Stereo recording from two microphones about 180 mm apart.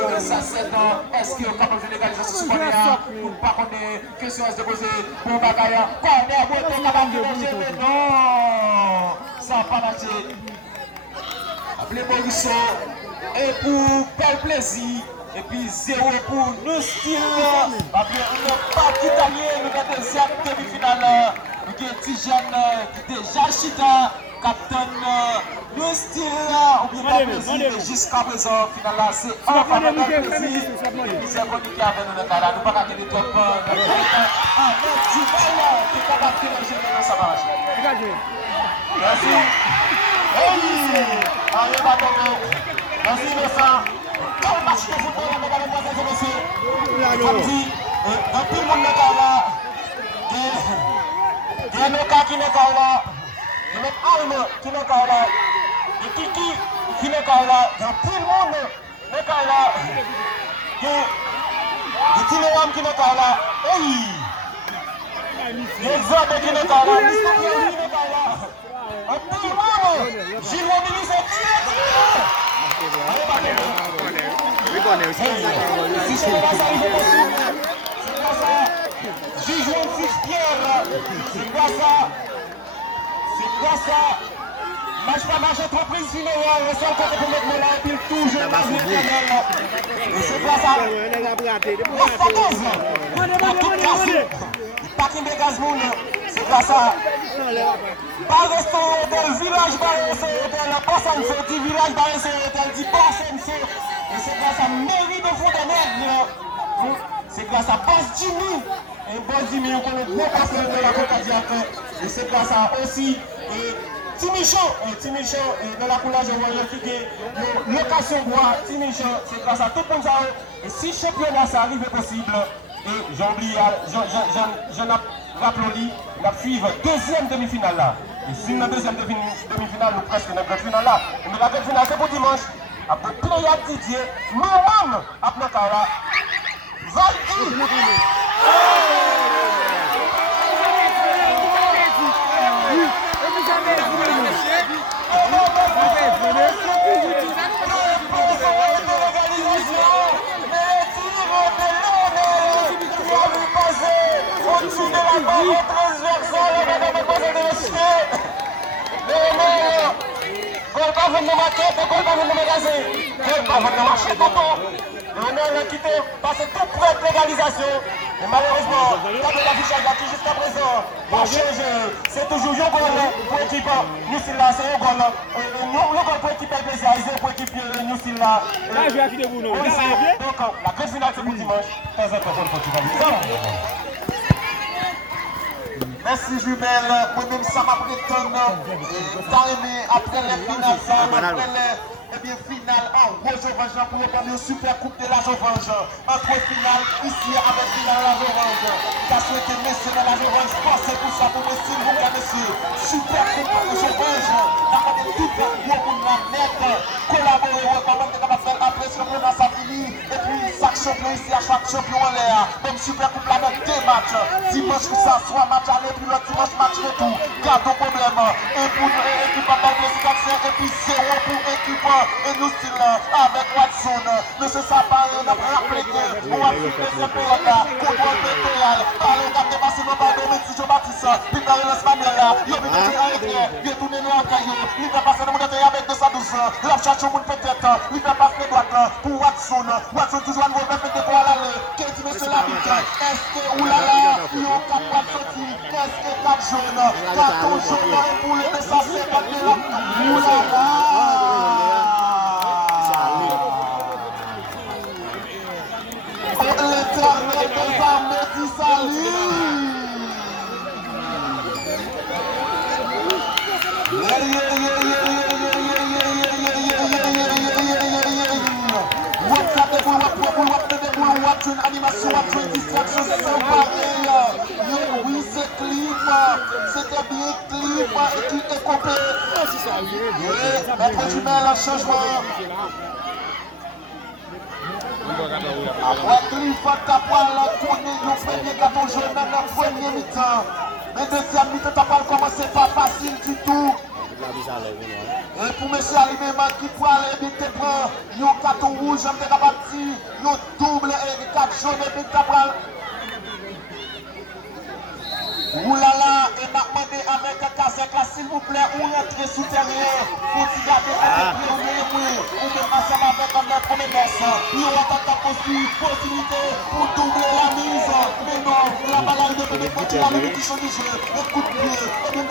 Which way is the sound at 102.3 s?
20° right (ahead or behind).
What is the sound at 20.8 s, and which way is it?
Speech, centre (ahead or behind).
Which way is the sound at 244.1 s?
25° right (ahead or behind).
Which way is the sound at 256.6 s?
25° right (ahead or behind).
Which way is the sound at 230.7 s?
10° left (ahead or behind).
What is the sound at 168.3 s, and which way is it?
Speech, 20° left (ahead or behind).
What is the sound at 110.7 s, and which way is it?
Speech, 60° right (ahead or behind).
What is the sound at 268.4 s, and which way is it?
Run, 45° right (ahead or behind).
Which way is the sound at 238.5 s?
15° right (ahead or behind).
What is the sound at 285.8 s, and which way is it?
Speech, 25° right (ahead or behind).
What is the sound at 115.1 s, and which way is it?
A man's voice, 55° right (ahead or behind).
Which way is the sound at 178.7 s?
50° left (ahead or behind).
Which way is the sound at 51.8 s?
10° left (ahead or behind).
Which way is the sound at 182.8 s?
35° right (ahead or behind).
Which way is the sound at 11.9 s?
60° right (ahead or behind).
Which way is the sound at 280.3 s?
25° right (ahead or behind).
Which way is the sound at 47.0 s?
55° right (ahead or behind).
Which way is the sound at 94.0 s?
50° left (ahead or behind).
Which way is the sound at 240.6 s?
25° right (ahead or behind).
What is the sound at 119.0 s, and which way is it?
A man's voice, 40° right (ahead or behind).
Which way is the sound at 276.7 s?
25° right (ahead or behind).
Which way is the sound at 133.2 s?
10° right (ahead or behind).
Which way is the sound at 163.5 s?
10° right (ahead or behind).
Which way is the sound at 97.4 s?
45° right (ahead or behind).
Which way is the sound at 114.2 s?
50° right (ahead or behind).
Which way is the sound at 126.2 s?
40° right (ahead or behind).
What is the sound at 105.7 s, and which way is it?
Speech, 40° right (ahead or behind).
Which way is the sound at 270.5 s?
30° right (ahead or behind).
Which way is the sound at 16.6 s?
40° right (ahead or behind).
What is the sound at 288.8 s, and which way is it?
Speech, 25° right (ahead or behind).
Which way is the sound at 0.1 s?
60° right (ahead or behind).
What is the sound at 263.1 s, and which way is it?
Run, 35° right (ahead or behind).